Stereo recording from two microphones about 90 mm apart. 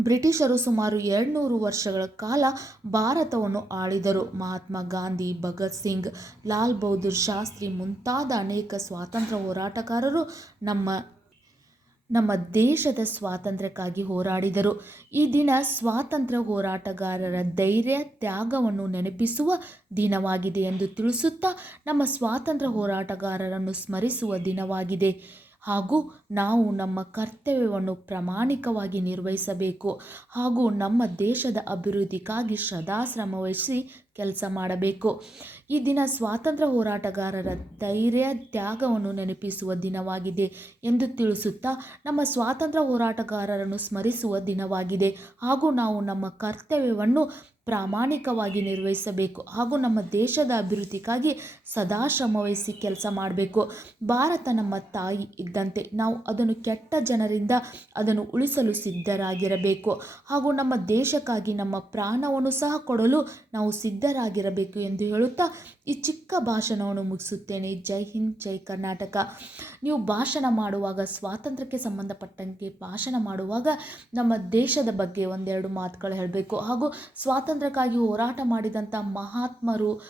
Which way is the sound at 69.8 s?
20° right (ahead or behind).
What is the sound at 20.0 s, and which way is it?
Speech, 25° right (ahead or behind).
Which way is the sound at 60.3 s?
30° right (ahead or behind).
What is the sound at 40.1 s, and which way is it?
A woman's voice, 25° right (ahead or behind).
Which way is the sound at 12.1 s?
30° right (ahead or behind).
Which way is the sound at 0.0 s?
35° right (ahead or behind).